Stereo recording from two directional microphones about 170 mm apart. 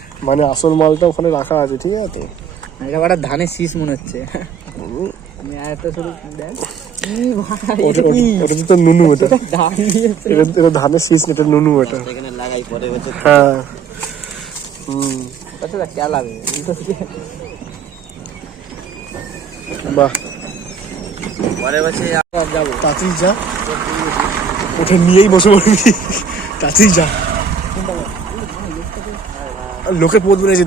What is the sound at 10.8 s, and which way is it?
Speech, 20° left (ahead or behind).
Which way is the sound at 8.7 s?
45° left (ahead or behind).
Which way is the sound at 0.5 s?
25° left (ahead or behind).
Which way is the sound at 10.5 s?
30° left (ahead or behind).